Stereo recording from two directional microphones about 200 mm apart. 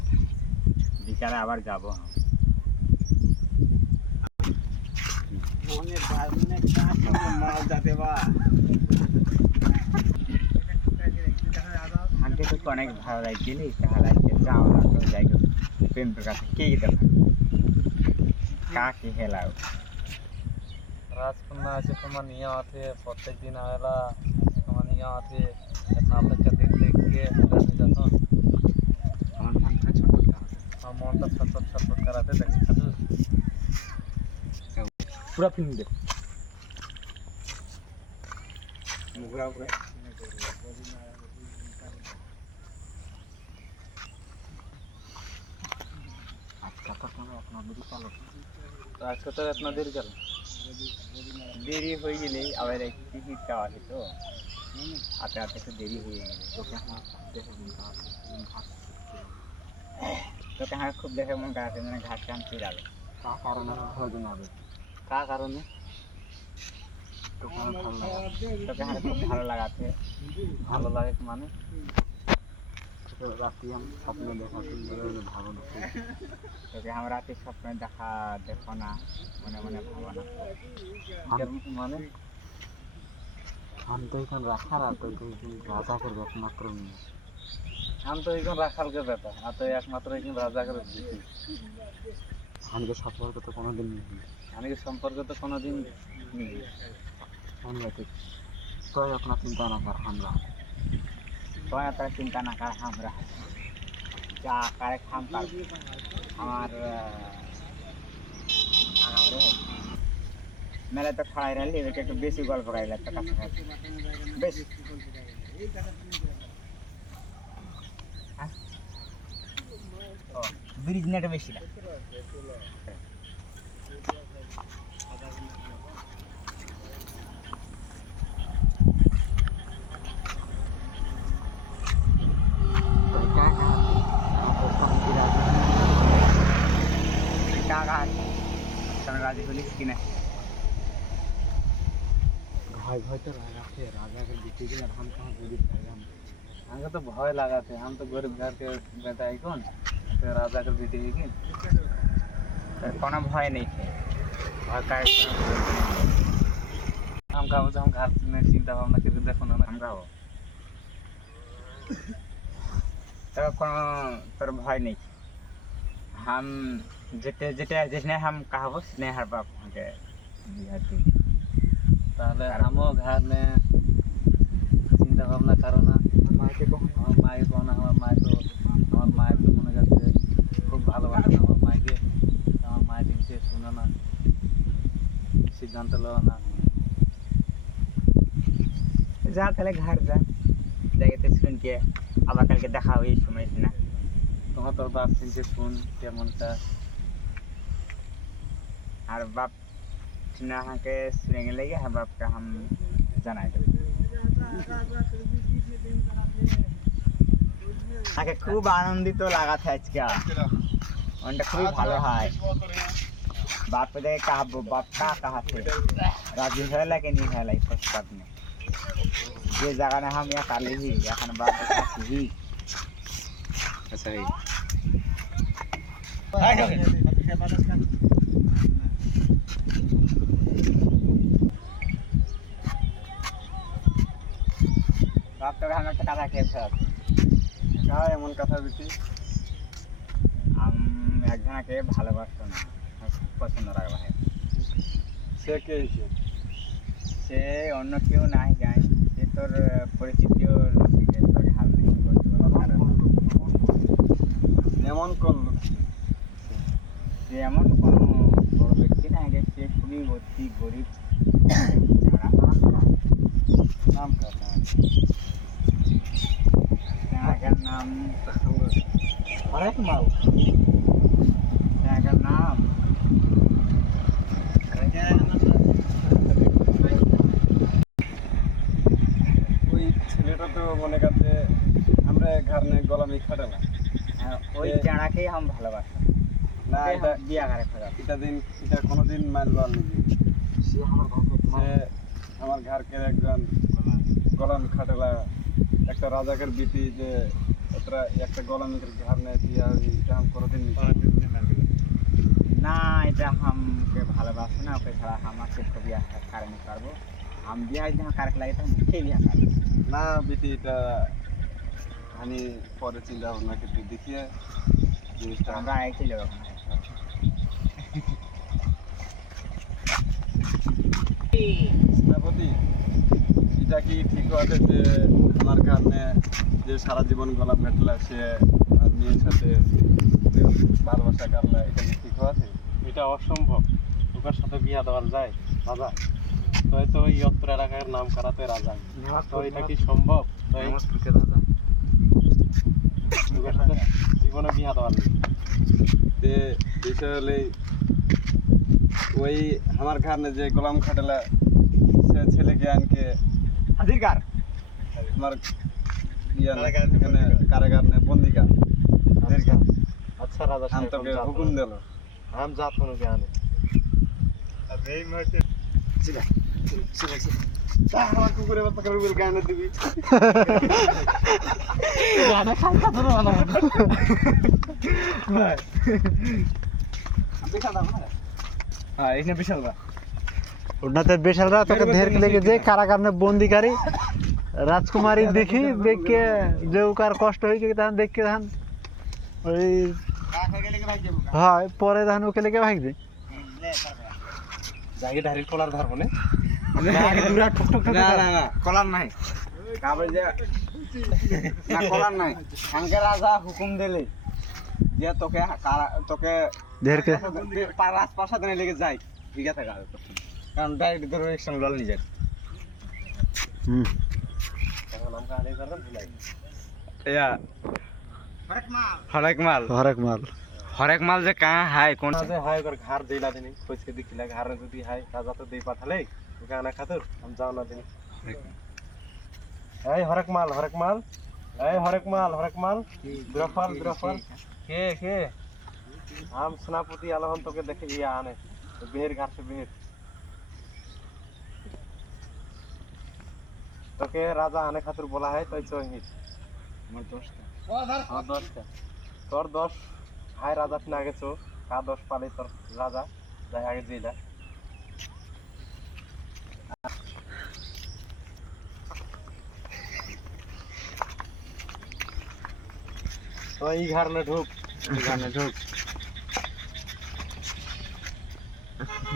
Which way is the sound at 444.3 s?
10° left (ahead or behind).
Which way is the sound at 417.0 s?
20° left (ahead or behind).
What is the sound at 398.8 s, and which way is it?
Speech, 30° left (ahead or behind).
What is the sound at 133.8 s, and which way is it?
Vehicle, 20° right (ahead or behind).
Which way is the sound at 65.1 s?
5° left (ahead or behind).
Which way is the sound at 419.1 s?
20° left (ahead or behind).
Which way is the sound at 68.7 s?
5° left (ahead or behind).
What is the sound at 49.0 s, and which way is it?
Speech, 10° left (ahead or behind).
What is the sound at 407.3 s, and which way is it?
Speech, 40° left (ahead or behind).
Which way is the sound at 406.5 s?
15° left (ahead or behind).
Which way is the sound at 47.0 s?
30° right (ahead or behind).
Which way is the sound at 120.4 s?
15° left (ahead or behind).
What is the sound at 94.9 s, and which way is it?
Speech, 10° left (ahead or behind).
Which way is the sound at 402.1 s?
25° left (ahead or behind).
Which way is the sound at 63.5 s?
30° right (ahead or behind).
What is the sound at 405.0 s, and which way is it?
Speech, 35° left (ahead or behind).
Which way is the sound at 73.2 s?
35° right (ahead or behind).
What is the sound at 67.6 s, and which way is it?
Speech, 45° right (ahead or behind).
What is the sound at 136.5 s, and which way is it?
Vehicle, 20° left (ahead or behind).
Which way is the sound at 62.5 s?
15° left (ahead or behind).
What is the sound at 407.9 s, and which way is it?
Speech, 55° left (ahead or behind).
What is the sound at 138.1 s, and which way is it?
Vehicle, 35° left (ahead or behind).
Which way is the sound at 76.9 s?
5° right (ahead or behind).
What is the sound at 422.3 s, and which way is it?
Speech, 10° left (ahead or behind).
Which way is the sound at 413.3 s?
10° left (ahead or behind).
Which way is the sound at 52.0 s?
Centre (ahead or behind).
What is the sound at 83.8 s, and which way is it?
Speech, 40° right (ahead or behind).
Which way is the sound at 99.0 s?
40° right (ahead or behind).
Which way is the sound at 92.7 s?
35° right (ahead or behind).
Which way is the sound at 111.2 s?
Centre (ahead or behind).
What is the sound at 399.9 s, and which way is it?
Speech, 20° right (ahead or behind).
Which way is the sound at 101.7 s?
5° right (ahead or behind).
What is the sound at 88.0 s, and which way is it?
Speech, 10° left (ahead or behind).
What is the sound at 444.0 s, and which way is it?
Speech, 20° left (ahead or behind).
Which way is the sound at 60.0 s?
5° right (ahead or behind).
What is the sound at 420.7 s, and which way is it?
Speech, 20° left (ahead or behind).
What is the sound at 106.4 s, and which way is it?
Speech, 5° right (ahead or behind).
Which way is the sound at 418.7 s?
45° left (ahead or behind).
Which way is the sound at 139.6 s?
45° left (ahead or behind).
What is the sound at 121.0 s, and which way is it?
Speech, 5° left (ahead or behind).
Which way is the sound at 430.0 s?
Centre (ahead or behind).